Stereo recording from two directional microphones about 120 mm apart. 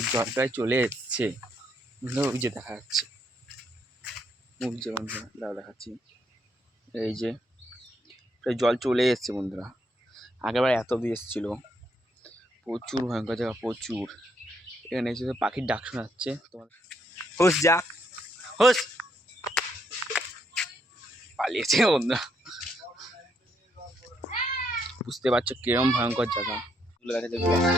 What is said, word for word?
জল প্রায় চলে এসছে, ওই যে দেখা যাচ্ছে, ওই যে বন্ধুরা দাও দেখাচ্ছি, এই যে প্রায় জল চলে এসছে বন্ধুরা। আগেরবার এত অবধি এসেছিলো, প্রচুর ভয়ঙ্কর জায়গা, প্রচুর। এখানে এসে পাখির ডাক শোনা যাচ্ছে। তোমার হোস যা হোস পালিয়েছে বন্ধুরা, বুঝতে পারছো কিরম ভয়ঙ্কর জায়গা।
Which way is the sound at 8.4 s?
Centre (ahead or behind).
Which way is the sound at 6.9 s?
Centre (ahead or behind).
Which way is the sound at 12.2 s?
10° left (ahead or behind).